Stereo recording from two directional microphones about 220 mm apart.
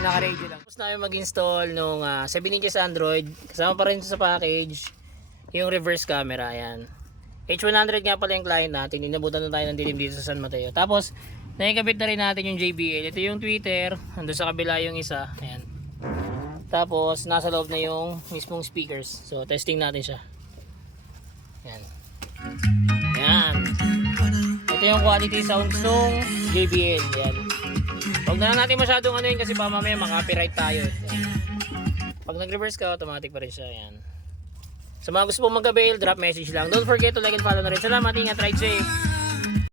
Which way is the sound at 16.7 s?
15° right (ahead or behind).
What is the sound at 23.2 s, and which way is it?
Music, 15° right (ahead or behind).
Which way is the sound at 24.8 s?
15° right (ahead or behind).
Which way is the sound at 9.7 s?
15° right (ahead or behind).